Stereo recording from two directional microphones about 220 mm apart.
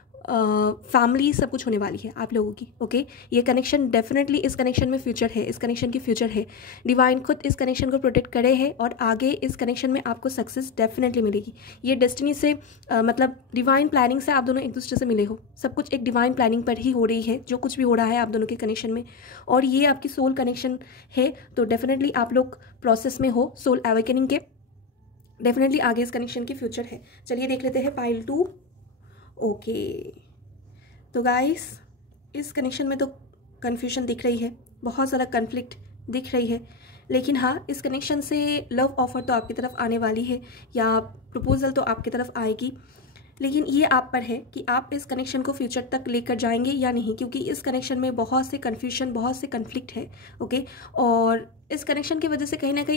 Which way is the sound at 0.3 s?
40° left (ahead or behind).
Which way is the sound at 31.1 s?
50° left (ahead or behind).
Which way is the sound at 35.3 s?
45° left (ahead or behind).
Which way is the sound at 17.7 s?
40° left (ahead or behind).